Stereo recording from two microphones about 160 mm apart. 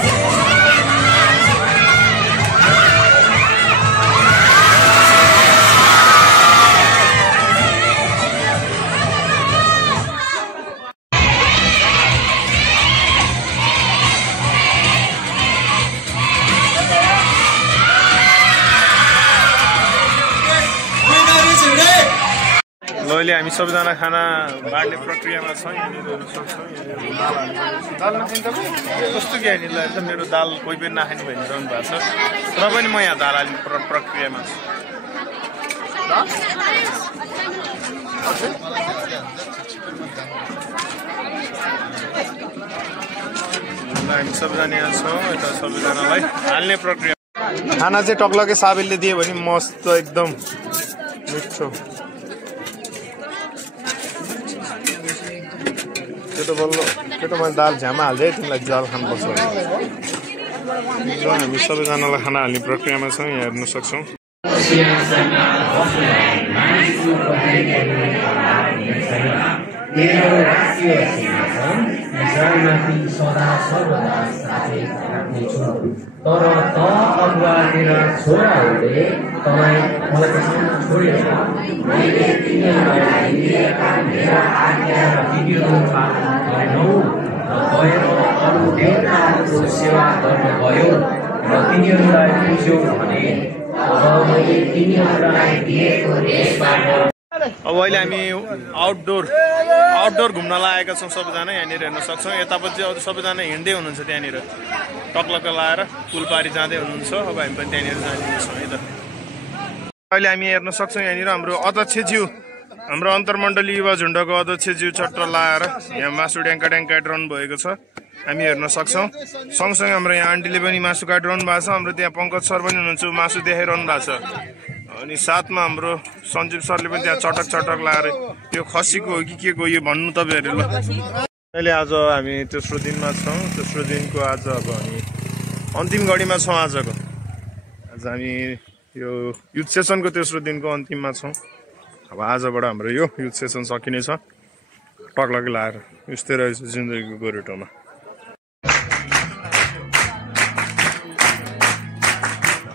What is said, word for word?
अहिले हामी सबैजना खाना बाँड्ने प्रक्रियामा छौँ। यहाँनिर छौँ दाल नखाने तपाईँ कस्तो कि यहाँनिर एकदम मेरो दाल कोही पनि नखाने भनिरहनु भएको छ, र पनि म यहाँ दाल हाल्ने प्र प्रक्रियामा छु। हामी सबैजना यहाँ छौँ, यता सबैजनालाई हाल्ने प्रक्रिया। खाना चाहिँ टक्लके साबेलले दियो भने मस्त एकदम मिठो। त्यो त बल्ल त्यो त मैले दाल झ्यामा हाल्दै तिमीलाई जाल खानुपर्छ। हामी सबैजनालाई खाना हाल्ने प्रक्रियामा छौँ, यहाँ हेर्न सक्छौँ। तर त अगुवा मेरा छोराहरूले तपाईँ मलाई त्यसमा छोडेर मैले तिनीहरूलाई दिएका मेरा आज्ञा र विधिहरू पालन गरेनौ र गएर अरू देवताहरूको सेवा गर्न गयो र तिनीहरूलाई पुज्यो भने अब मैले तिनीहरूलाई दिएको देशबाट। अब अहिले हामी आउटडोर आउटडोर घुम्न लागेका छौँ सबैजना। यहाँनिर हेर्न सक्छौँ यतापट्टि अरू सबैजना हिँड्दै हुनुहुन्छ, त्यहाँनिर टक्लक लाएर फुलपारी जाँदै हुनुहुन्छ। अब हामी पनि त्यहाँनिर जाँदैछौँ है त। अहिले हामी हेर्न सक्छौँ यहाँनिर हाम्रो अध्यक्षज्यू, हाम्रो अन्तर्मण्डली युवा झुन्डको अध्यक्षज्यू चट्ट लाएर यहाँ मासु ड्याङ्का ड्याङ्का काटिरहनु भएको छ, हामी हेर्न सक्छौँ। सँगसँगै हाम्रो यहाँ आन्टीले पनि मासु काटिरहनु भएको छ। हाम्रो त्यहाँ पङ्कज सर पनि हुनुहुन्छ, मासु देखाइरहनु भएको छ। अनि साथमा हाम्रो सञ्जीव सरले पनि त्यहाँ चटक चटक लाएर यो खसीको हो कि के को यो भन्नु तपाईँहरू ल। अहिले आज हामी तेस्रो दिनमा छौँ। तेस्रो दिनको आज अब हामी अन्तिम घडीमा छौँ। आजको आज हामी यो युथ सेसनको तेस्रो दिनको अन्तिममा छौँ। अब आजबाट हाम्रो यो युथ सेसन सकिनेछ। टक्लक लाएर यस्तै रहेछ जिन्दगीको गोरेटोमा।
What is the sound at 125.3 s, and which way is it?
A man's voice, centre (ahead or behind).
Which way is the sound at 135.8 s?
5° left (ahead or behind).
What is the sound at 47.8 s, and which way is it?
Speech, 10° left (ahead or behind).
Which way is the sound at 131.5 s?
5° left (ahead or behind).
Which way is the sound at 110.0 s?
5° left (ahead or behind).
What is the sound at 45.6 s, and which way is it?
A man's voice, 5° right (ahead or behind).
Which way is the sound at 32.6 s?
Centre (ahead or behind).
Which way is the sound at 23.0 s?
Centre (ahead or behind).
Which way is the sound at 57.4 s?
15° left (ahead or behind).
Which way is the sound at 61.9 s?
5° left (ahead or behind).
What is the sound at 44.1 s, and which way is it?
Speech, 20° right (ahead or behind).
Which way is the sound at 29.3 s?
5° right (ahead or behind).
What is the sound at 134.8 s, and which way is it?
Vehicle, 30° left (ahead or behind).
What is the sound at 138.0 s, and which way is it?
Speech, 5° left (ahead or behind).